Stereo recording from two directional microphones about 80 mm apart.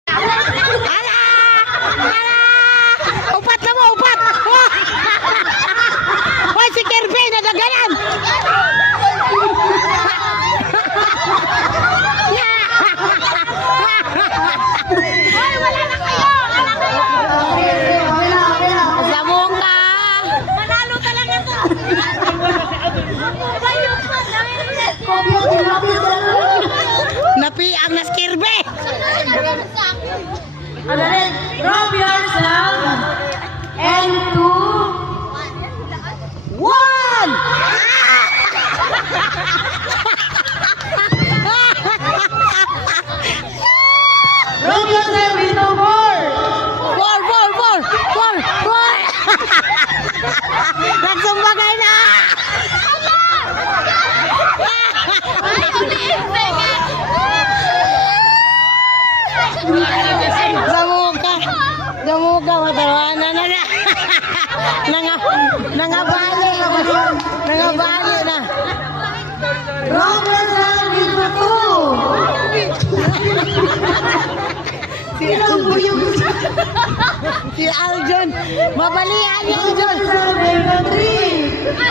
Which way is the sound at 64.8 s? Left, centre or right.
Left.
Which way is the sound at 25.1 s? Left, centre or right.
Right.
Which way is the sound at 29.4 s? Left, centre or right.
Right.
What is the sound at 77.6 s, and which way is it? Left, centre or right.
A man's voice, left.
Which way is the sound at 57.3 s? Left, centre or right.
Centre.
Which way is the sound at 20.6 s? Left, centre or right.
Right.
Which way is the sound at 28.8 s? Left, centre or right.
Right.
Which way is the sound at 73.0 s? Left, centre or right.
Left.